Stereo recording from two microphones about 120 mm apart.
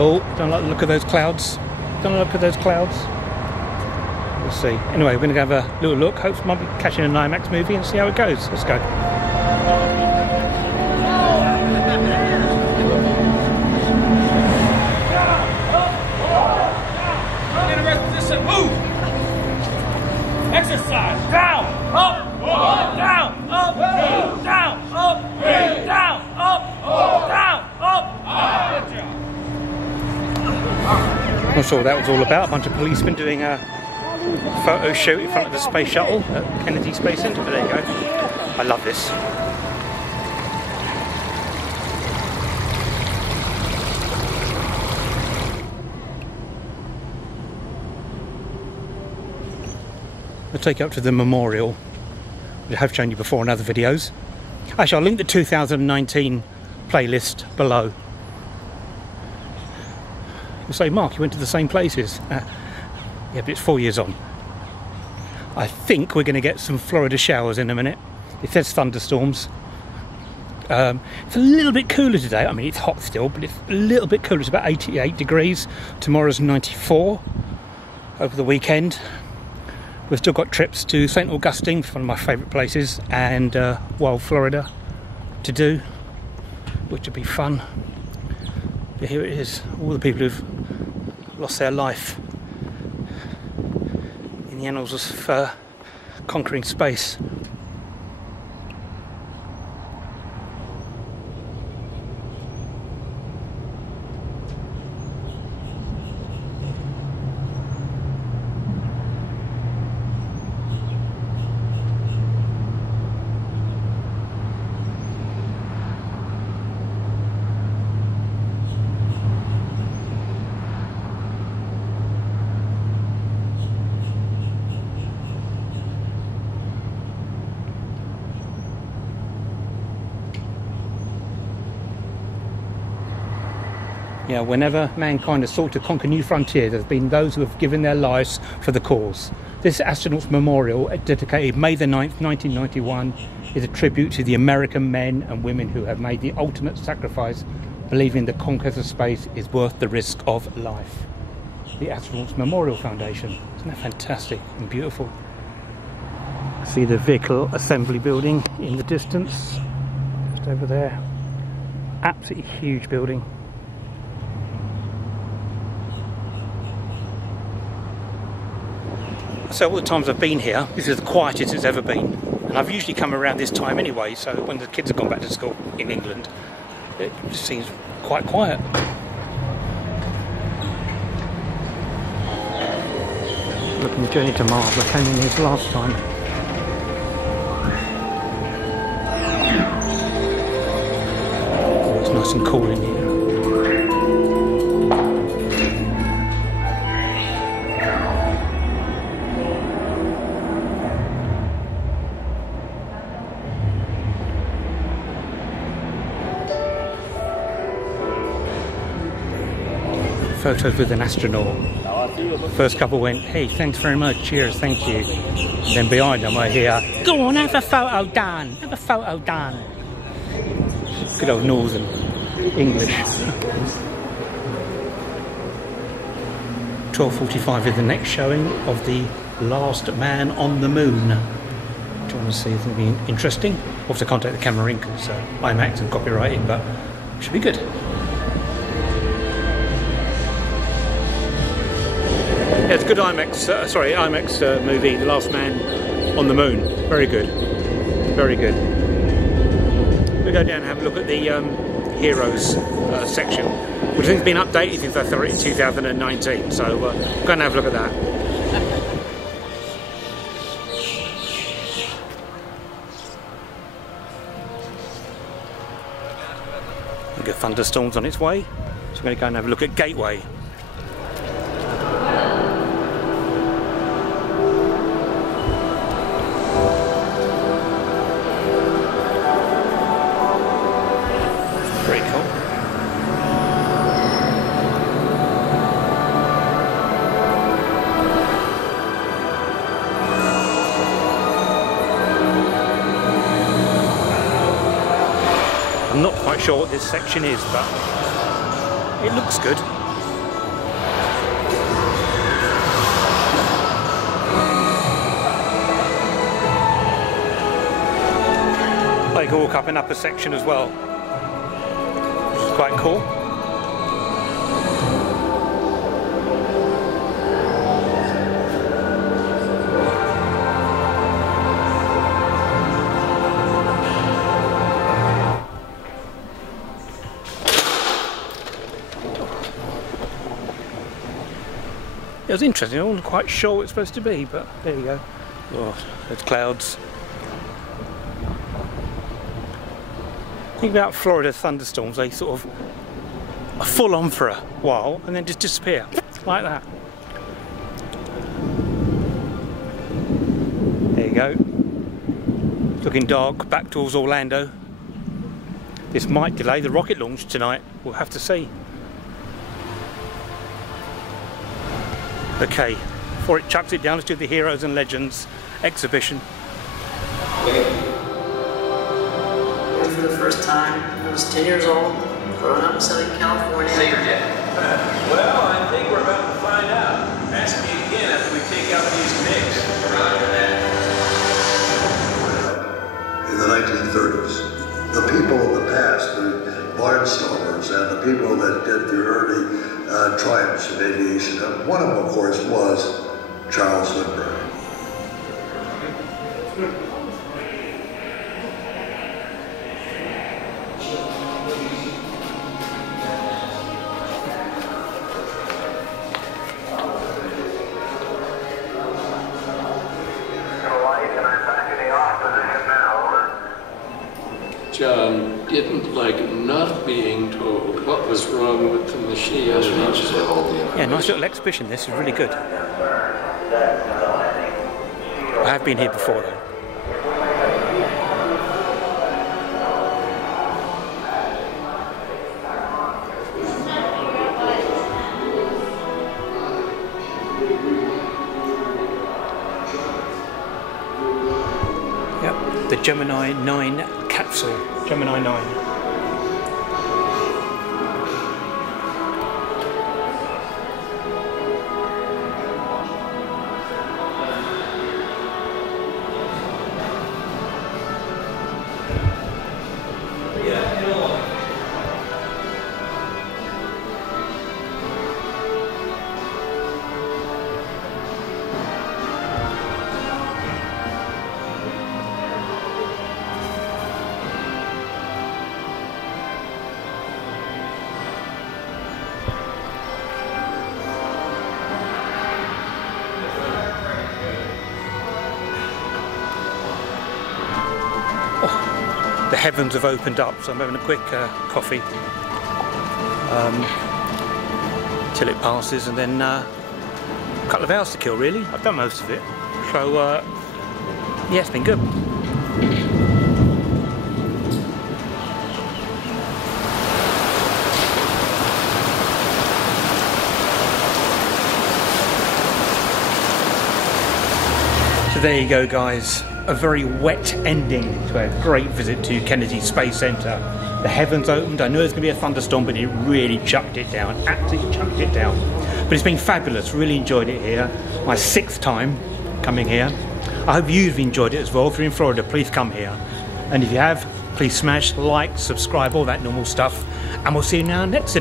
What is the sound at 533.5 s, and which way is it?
A man's voice, 10° right (ahead or behind).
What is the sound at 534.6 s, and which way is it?
Speech, centre (ahead or behind).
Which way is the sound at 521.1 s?
10° left (ahead or behind).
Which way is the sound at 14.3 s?
15° right (ahead or behind).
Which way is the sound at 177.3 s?
5° left (ahead or behind).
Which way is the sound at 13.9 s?
15° right (ahead or behind).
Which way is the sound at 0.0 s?
10° right (ahead or behind).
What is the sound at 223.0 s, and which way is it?
Speech, 15° left (ahead or behind).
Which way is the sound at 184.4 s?
15° left (ahead or behind).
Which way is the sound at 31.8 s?
20° left (ahead or behind).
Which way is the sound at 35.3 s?
15° left (ahead or behind).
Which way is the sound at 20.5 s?
15° right (ahead or behind).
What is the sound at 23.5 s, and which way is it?
Battle cry, 15° right (ahead or behind).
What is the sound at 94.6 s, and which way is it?
Speech, centre (ahead or behind).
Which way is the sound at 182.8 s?
15° right (ahead or behind).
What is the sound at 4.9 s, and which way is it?
Speech, centre (ahead or behind).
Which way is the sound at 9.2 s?
15° right (ahead or behind).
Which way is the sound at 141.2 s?
Centre (ahead or behind).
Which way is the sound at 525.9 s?
5° left (ahead or behind).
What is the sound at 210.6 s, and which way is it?
Speech, centre (ahead or behind).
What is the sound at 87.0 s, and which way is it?
Speech, 5° right (ahead or behind).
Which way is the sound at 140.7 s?
10° right (ahead or behind).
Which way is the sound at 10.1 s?
15° right (ahead or behind).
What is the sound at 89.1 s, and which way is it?
Speech, centre (ahead or behind).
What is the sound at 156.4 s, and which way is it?
Speech, 15° right (ahead or behind).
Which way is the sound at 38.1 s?
15° left (ahead or behind).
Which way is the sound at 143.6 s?
5° right (ahead or behind).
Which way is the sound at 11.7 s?
15° right (ahead or behind).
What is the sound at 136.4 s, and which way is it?
Speech, 10° right (ahead or behind).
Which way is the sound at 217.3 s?
5° left (ahead or behind).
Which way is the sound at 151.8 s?
15° left (ahead or behind).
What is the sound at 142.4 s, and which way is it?
Speech, 15° left (ahead or behind).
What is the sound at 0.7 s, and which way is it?
Speech, 5° left (ahead or behind).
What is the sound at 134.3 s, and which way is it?
A man's voice, 5° left (ahead or behind).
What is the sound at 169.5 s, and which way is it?
Speech, centre (ahead or behind).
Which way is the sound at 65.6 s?
5° left (ahead or behind).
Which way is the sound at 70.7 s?
Centre (ahead or behind).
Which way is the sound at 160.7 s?
15° right (ahead or behind).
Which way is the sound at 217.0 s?
10° right (ahead or behind).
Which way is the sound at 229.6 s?
5° left (ahead or behind).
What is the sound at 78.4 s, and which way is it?
Speech, centre (ahead or behind).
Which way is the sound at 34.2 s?
15° left (ahead or behind).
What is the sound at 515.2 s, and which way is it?
A man's voice, 5° left (ahead or behind).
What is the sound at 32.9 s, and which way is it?
Speech, centre (ahead or behind).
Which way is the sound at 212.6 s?
5° left (ahead or behind).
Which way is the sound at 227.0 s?
5° left (ahead or behind).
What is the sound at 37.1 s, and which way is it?
Speech, 15° left (ahead or behind).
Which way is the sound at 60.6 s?
5° right (ahead or behind).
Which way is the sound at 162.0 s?
15° right (ahead or behind).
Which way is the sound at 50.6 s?
Centre (ahead or behind).